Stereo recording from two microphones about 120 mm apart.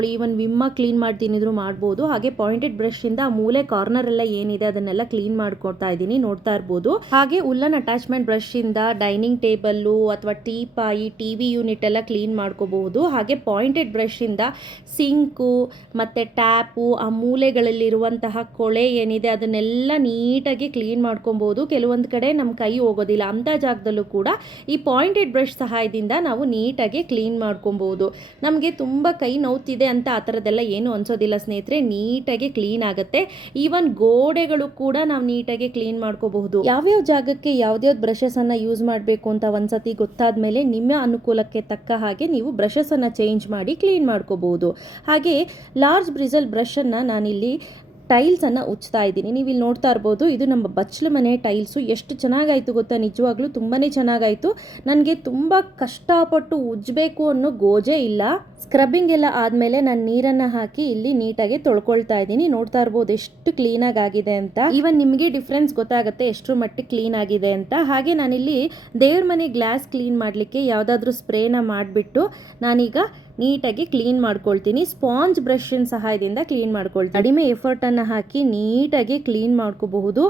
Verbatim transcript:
Even ವಿಮ್ಮ clean ಮಾಡ್ತೀನಿದ್ರು ಮಾಡ್ಬೋದು. ಹಾಗೆ pointed brush ಇಂದ ಮೂಲೆ ಕಾರ್ನರ್ ಎಲ್ಲ ಏನಿದೆ ಅದನ್ನೆಲ್ಲ ಕ್ಲೀನ್ ಮಾಡ್ಕೊಳ್ತಾ ಇದ್ದೀನಿ, ನೋಡ್ತಾ ಇರ್ಬೋದು. ಹಾಗೆ ಉಲ್ಲನ್ ಅಟ್ಯಾಚ್ಮೆಂಟ್ ಬ್ರಷ್ ಇಂದ ಡೈನಿಂಗ್ ಟೇಬಲ್ ಅಥವಾ ಟೀ ಪಾಯಿ, ಟಿವಿ ಯೂನಿಟ್ ಎಲ್ಲ ಕ್ಲೀನ್ ಮಾಡ್ಕೋಬಹುದು. ಹಾಗೆ ಪಾಯಿಂಟೆಡ್ ಬ್ರಷ್ ಇಂದ ಸಿಂಕು ಮತ್ತೆ ಟ್ಯಾಪು, ಆ ಮೂಲೆಗಳಲ್ಲಿರುವಂತಹ ಕೊಳೆ ಏನಿದೆ ಅದನ್ನೆಲ್ಲ ನೀಟಾಗಿ ಕ್ಲೀನ್ ಮಾಡ್ಕೊಬಹುದು. ಕೆಲವೊಂದು ಕಡೆ ನಮ್ಮ ಕೈ ಹೋಗೋದಿಲ್ಲ, ಅಂತ ಜಾಗದಲ್ಲೂ ಕೂಡ ಈ ಪಾಯಿಂಟೆಡ್ ಬ್ರಷ್ ಸಹಾಯದಿಂದ ನಾವು ನೀಟಾಗಿ ಕ್ಲೀನ್ ಮಾಡ್ಕೊಬಹುದು. ನಮಗೆ ತುಂಬ ಕೈ ನೋವ್ತಿದೆ ಅಂತ ಆ ಥರದ್ದೆಲ್ಲ ಏನು ಅನ್ಸೋದಿಲ್ಲ ಸ್ನೇಹಿತರೆ, ನೀಟಾಗಿ ಕ್ಲೀನ್ ಆಗುತ್ತೆ. ಈವನ್ ಗೋಡೆಗಳು ಕೂಡ ನಾವು ನೀಟಾಗಿ ಕ್ಲೀನ್ ಮಾಡ್ಕೋಬಹುದು. ಯಾವ್ಯಾವ ಜಾಗಕ್ಕೆ ಯಾವ್ದ್ಯಾವ್ದು ಬ್ರಷಸ್ ಅನ್ನ ಯೂಸ್ ಮಾಡಬೇಕು ಅಂತ ಒಂದ್ಸತಿ ಗೊತ್ತಾದ್ಮೇಲೆ ನಿಮ್ಮ ಅನುಕೂಲಕ್ಕೆ ತಕ್ಕ ಹಾಗೆ ನೀವು ಬ್ರಷಸ್ ಅನ್ನ ಚೇಂಜ್ ಮಾಡಿ ಕ್ಲೀನ್ ಮಾಡ್ಕೋಬಹುದು. ಹಾಗೆ ಲಾರ್ಜ್ ಬ್ರಿಸಲ್ ಬ್ರಷ್ ಅನ್ನ ನಾನಿಲ್ಲಿ ಟೈಲ್ಸ್ ಅನ್ನ ಉಚ್ತಾ ಇದ್ದೀನಿ. ನೀವು ಇಲ್ಲಿ ನೋಡ್ತಾ ಇರ್ಬೋದು, ಇದು ನಮ್ಮ ಬಚ್ಚಲ ಮನೆ ಟೈಲ್ಸು. ಎಷ್ಟು ಚೆನ್ನಾಗಾಯ್ತು ಗೊತ್ತಾ, ನಿಜವಾಗ್ಲೂ ತುಂಬಾನೇ ಚೆನ್ನಾಗಾಯ್ತು. ನನಗೆ ತುಂಬ ಕಷ್ಟಪಟ್ಟು ಉಜ್ಜಬೇಕು ಅನ್ನೋ ಗೋಜೆ ಇಲ್ಲ. ಸ್ಕ್ರಬ್ಬಿಂಗ್ ಎಲ್ಲ ಆದಮೇಲೆ ನಾನು ನೀರನ್ನು ಹಾಕಿ ಇಲ್ಲಿ ನೀಟಾಗಿ ತೊಳ್ಕೊಳ್ತಾ ಇದ್ದೀನಿ. ನೋಡ್ತಾ ಇರ್ಬೋದು ಎಷ್ಟು ಕ್ಲೀನಾಗಿ ಆಗಿದೆ ಅಂತ. ಈವನ್ ನಿಮಗೆ ಡಿಫ್ರೆನ್ಸ್ ಗೊತ್ತಾಗುತ್ತೆ ಎಷ್ಟು ಮಟ್ಟಿಗೆ ಕ್ಲೀನ್ ಆಗಿದೆ ಅಂತ. ಹಾಗೆ ನಾನಿಲ್ಲಿ ದೇವ್ರ ಮನೆ ಗ್ಲಾಸ್ ಕ್ಲೀನ್ ಮಾಡಲಿಕ್ಕೆ ಯಾವುದಾದ್ರೂ ಸ್ಪ್ರೇನ ಮಾಡಿಬಿಟ್ಟು ನಾನೀಗ ನೀಟಾಗಿ ಕ್ಲೀನ್ ಮಾಡ್ಕೊಳ್ತೀನಿ. ಸ್ಪಾಂಜ್ ಬ್ರಷಿನ ಸಹಾಯದಿಂದ ಕ್ಲೀನ್ ಮಾಡ್ಕೊಳ್ತೀನಿ. ಕಡಿಮೆ ಎಫರ್ಟ್ ಅನ್ನ ಹಾಕಿ ನೀಟಾಗಿ ಕ್ಲೀನ್ ಮಾಡ್ಕೋಬಹುದು.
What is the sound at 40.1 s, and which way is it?
A woman's voice, 30° right (ahead or behind).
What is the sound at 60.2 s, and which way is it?
A woman's voice, 30° right (ahead or behind).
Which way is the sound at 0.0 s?
35° right (ahead or behind).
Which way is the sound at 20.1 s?
45° right (ahead or behind).